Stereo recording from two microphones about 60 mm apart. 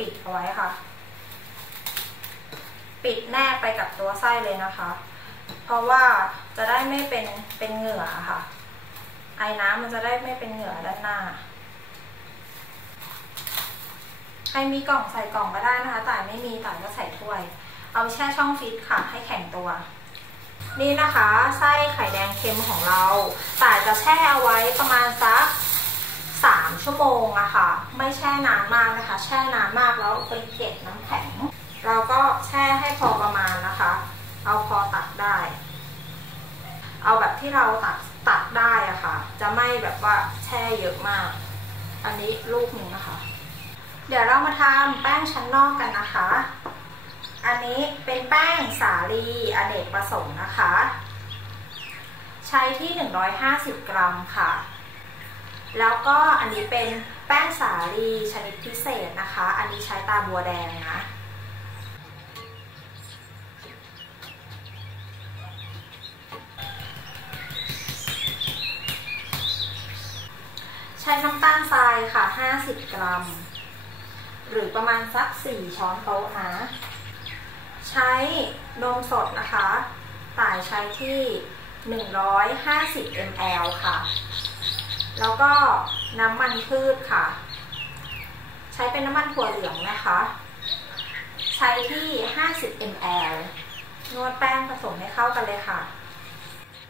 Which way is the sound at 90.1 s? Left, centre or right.
Right.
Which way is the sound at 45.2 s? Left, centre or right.
Right.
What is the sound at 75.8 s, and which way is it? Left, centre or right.
A woman's voice, right.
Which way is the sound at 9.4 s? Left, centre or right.
Right.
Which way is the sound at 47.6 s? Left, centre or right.
Right.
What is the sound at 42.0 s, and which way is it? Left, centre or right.
A woman's voice, right.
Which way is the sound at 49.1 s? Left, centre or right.
Right.